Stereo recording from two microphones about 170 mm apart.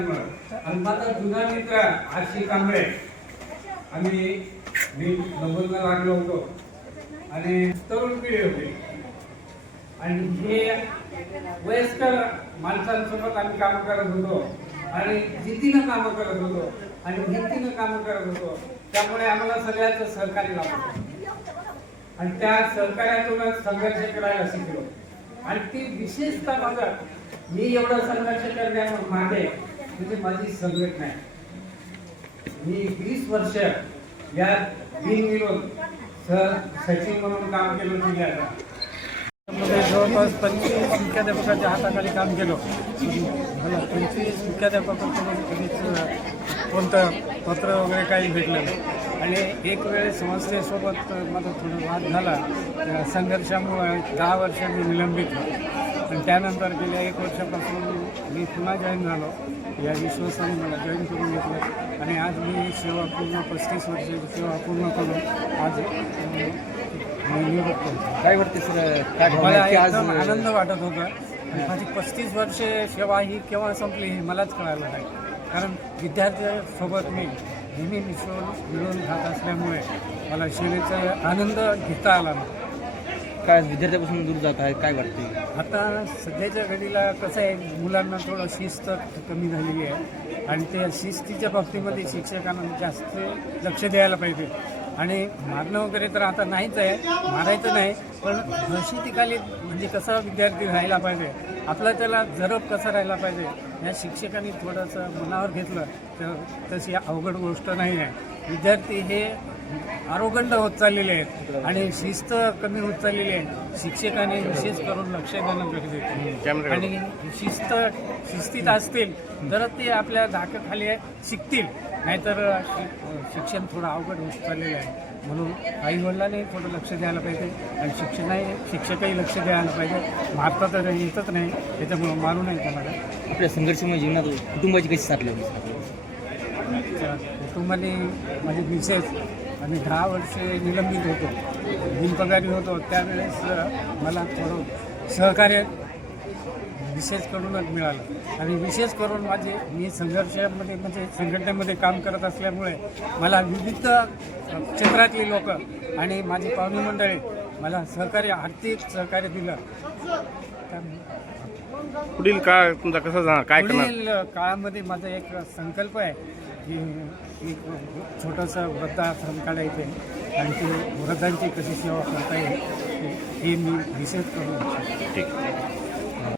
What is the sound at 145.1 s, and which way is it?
A man's voice, 15° left (ahead or behind).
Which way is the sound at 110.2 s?
15° left (ahead or behind).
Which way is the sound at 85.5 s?
15° left (ahead or behind).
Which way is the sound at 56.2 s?
10° left (ahead or behind).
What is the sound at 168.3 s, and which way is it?
A man's voice, 15° left (ahead or behind).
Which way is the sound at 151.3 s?
15° left (ahead or behind).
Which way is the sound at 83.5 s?
70° left (ahead or behind).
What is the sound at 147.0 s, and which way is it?
A man's voice, 15° left (ahead or behind).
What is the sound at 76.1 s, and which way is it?
Speech, 15° left (ahead or behind).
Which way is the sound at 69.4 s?
15° left (ahead or behind).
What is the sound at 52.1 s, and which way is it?
Speech, 15° left (ahead or behind).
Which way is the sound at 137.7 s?
15° left (ahead or behind).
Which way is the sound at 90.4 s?
15° left (ahead or behind).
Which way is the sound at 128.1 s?
10° left (ahead or behind).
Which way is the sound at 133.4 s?
70° left (ahead or behind).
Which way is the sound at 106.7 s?
15° left (ahead or behind).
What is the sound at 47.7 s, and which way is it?
Speech, 15° left (ahead or behind).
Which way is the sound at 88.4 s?
15° left (ahead or behind).